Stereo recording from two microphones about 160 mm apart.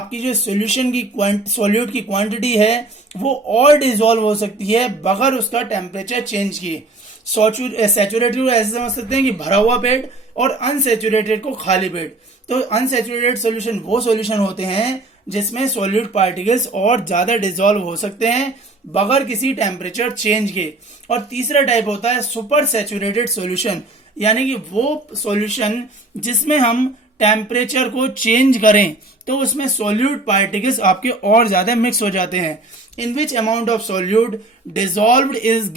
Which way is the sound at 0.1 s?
45° left (ahead or behind).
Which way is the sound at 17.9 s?
50° left (ahead or behind).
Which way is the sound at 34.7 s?
55° left (ahead or behind).